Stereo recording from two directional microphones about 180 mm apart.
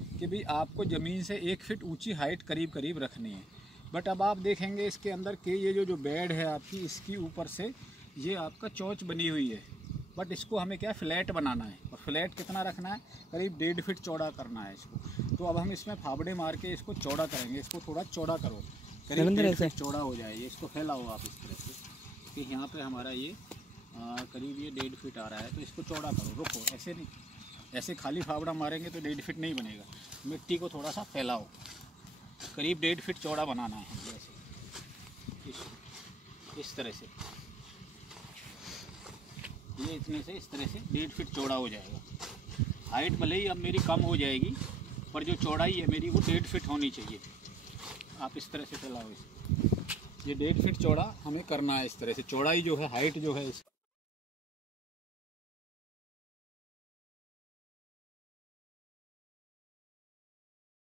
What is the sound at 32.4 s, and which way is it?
Speech, 5° left (ahead or behind).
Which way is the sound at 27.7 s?
5° left (ahead or behind).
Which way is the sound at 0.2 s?
Centre (ahead or behind).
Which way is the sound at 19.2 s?
5° left (ahead or behind).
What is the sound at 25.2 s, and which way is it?
Speech, centre (ahead or behind).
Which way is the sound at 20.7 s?
10° left (ahead or behind).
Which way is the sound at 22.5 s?
20° left (ahead or behind).